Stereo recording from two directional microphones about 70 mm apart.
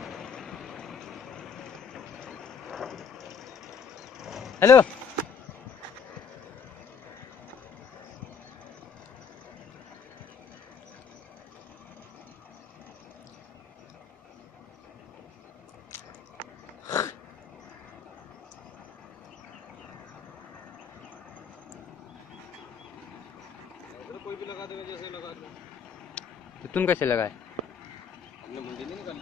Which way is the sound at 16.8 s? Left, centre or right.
Left.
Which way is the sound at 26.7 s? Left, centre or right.
Left.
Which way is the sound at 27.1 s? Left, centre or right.
Left.